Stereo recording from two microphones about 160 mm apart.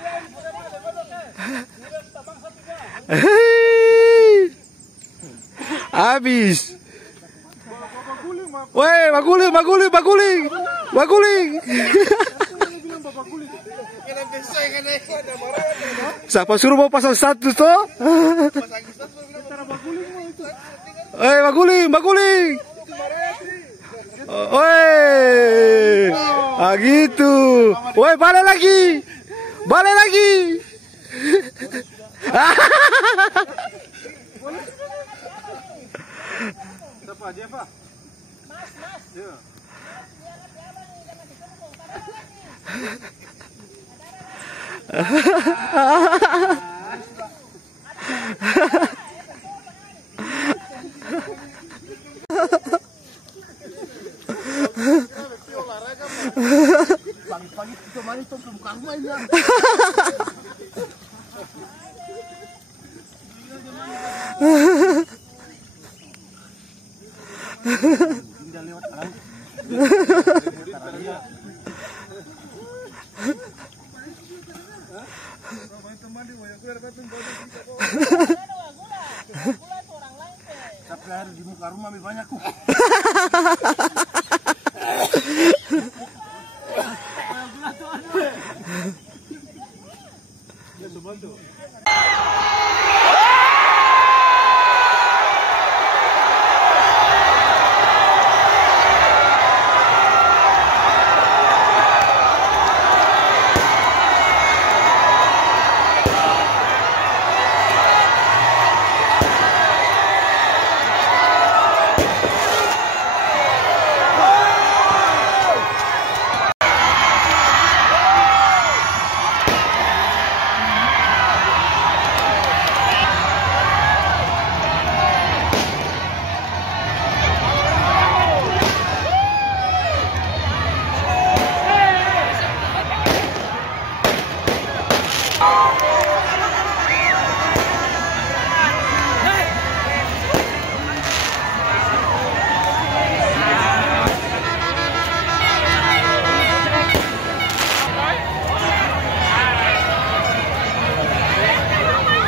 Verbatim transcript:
Habis. Woi, maguling, maguling, maguling. Maguling. Siapa suruh mau pasang status toh? Woi, maguling, maguling. Woi. Ah gitu. Woi, balik lagi. Balik lagi. Siapa aja, Pak? Mas, Mas. Iya. Pagi-pagi kita main itu bukan main ya. Pindah lewat laut. Tapi air di muka rumah lebih banyak kok. Ya coba tuh.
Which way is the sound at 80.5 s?
5° right (ahead or behind).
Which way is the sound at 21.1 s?
5° left (ahead or behind).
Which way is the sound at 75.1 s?
Centre (ahead or behind).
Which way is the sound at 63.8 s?
Centre (ahead or behind).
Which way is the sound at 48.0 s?
5° right (ahead or behind).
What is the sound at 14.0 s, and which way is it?
Speech, 60° left (ahead or behind).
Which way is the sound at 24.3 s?
5° left (ahead or behind).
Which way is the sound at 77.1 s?
Centre (ahead or behind).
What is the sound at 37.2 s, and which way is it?
Speech, 5° left (ahead or behind).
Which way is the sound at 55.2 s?
25° left (ahead or behind).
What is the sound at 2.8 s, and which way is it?
Whimper, centre (ahead or behind).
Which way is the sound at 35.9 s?
5° right (ahead or behind).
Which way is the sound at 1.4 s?
Centre (ahead or behind).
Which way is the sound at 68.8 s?
5° right (ahead or behind).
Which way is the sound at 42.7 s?
Centre (ahead or behind).